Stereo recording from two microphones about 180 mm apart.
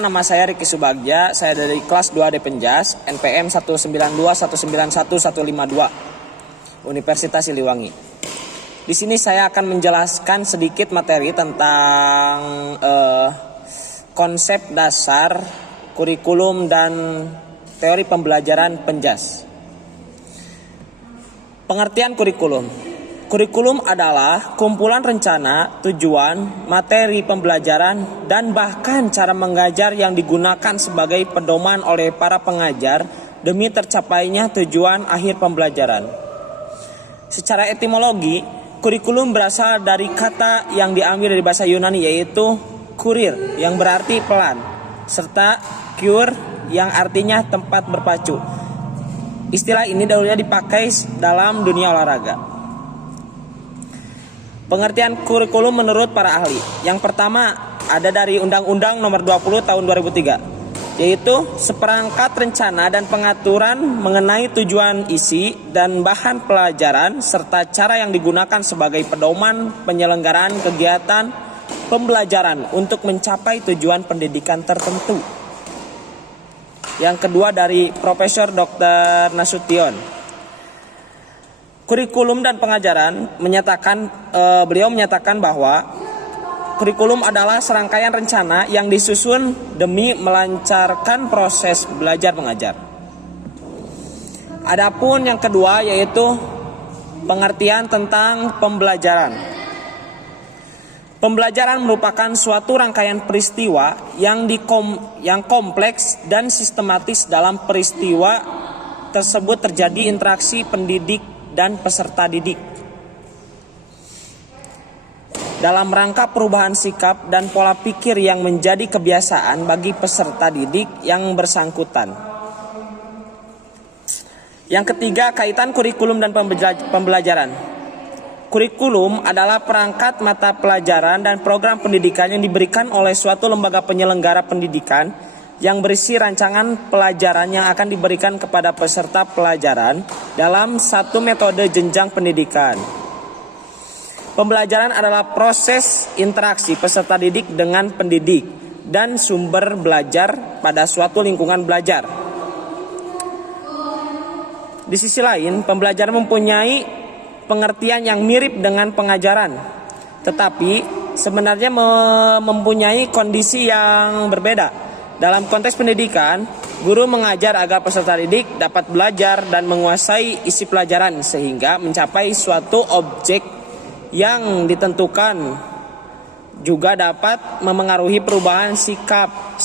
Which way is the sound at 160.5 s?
10° left (ahead or behind).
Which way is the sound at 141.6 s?
15° left (ahead or behind).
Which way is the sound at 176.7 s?
10° left (ahead or behind).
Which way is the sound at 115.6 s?
45° right (ahead or behind).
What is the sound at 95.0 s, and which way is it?
A man's voice, 15° left (ahead or behind).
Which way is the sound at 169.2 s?
50° right (ahead or behind).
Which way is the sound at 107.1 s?
15° left (ahead or behind).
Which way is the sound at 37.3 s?
15° left (ahead or behind).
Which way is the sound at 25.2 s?
45° right (ahead or behind).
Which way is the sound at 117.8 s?
15° left (ahead or behind).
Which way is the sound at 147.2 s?
10° left (ahead or behind).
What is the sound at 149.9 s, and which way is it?
A man's voice, 10° left (ahead or behind).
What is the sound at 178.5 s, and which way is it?
A man's voice, 50° right (ahead or behind).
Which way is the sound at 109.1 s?
15° left (ahead or behind).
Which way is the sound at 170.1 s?
15° left (ahead or behind).